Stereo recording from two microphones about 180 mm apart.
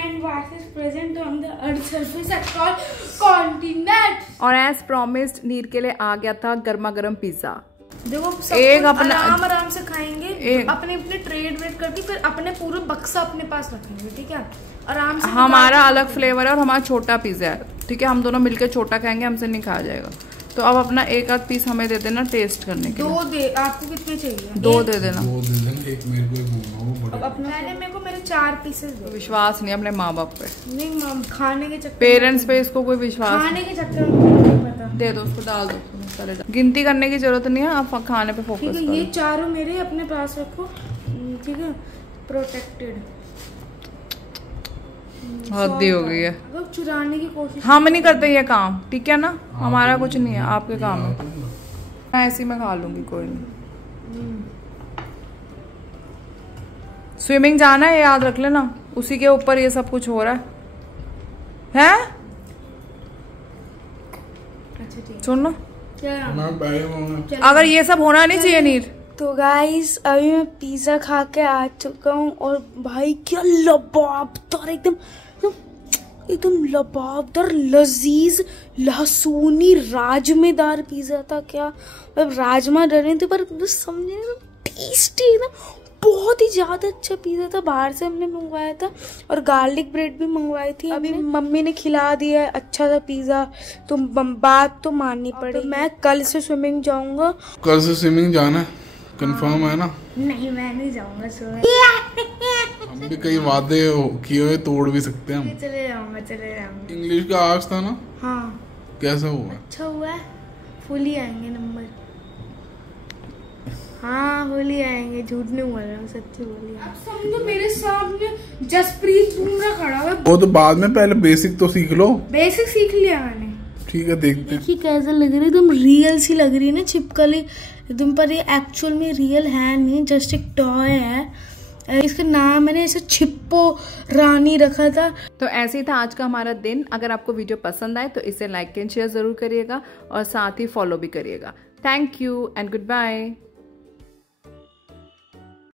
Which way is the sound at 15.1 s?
10° left (ahead or behind).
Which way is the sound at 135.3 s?
5° left (ahead or behind).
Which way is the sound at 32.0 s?
10° left (ahead or behind).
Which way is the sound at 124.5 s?
20° right (ahead or behind).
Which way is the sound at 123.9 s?
15° right (ahead or behind).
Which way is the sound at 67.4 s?
5° left (ahead or behind).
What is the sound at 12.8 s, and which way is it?
A woman's voice, 15° right (ahead or behind).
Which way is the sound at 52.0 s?
20° left (ahead or behind).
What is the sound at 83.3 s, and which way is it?
A child's voice, 5° right (ahead or behind).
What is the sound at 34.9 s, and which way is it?
A woman's voice, 10° left (ahead or behind).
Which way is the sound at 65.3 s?
Centre (ahead or behind).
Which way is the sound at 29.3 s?
10° left (ahead or behind).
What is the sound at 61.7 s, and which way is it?
A woman's voice, 5° left (ahead or behind).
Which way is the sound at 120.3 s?
10° right (ahead or behind).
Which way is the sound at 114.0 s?
15° right (ahead or behind).